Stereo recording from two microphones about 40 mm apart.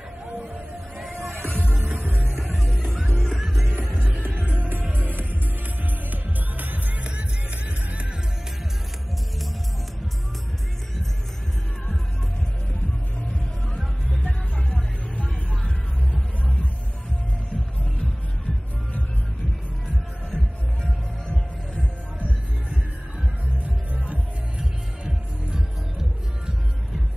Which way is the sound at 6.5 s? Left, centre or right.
Right.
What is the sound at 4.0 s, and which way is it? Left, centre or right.
Music, right.